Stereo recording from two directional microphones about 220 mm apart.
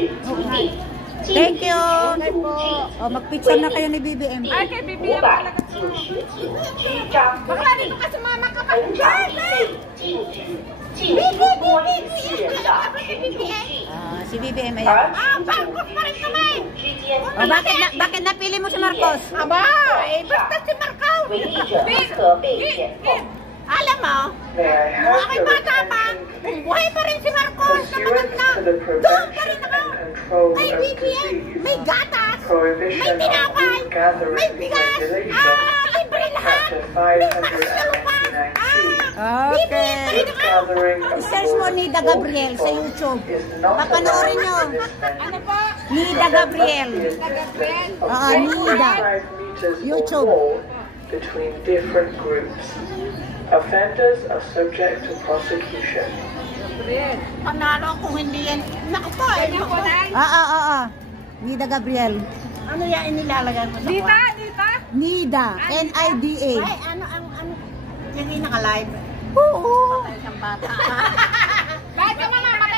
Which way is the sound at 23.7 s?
5° right (ahead or behind).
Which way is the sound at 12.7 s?
35° right (ahead or behind).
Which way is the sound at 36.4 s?
5° left (ahead or behind).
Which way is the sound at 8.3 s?
15° right (ahead or behind).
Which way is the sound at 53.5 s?
35° right (ahead or behind).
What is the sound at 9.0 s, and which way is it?
A woman's voice, 10° left (ahead or behind).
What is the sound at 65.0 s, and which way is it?
A child's voice, 15° right (ahead or behind).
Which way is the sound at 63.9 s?
40° right (ahead or behind).